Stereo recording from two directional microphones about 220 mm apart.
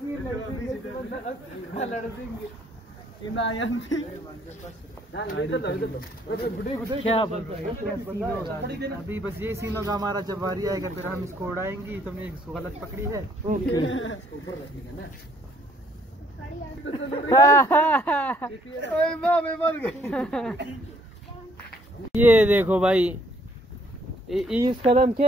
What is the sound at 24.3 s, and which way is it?
Speech, centre (ahead or behind).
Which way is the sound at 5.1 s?
55° left (ahead or behind).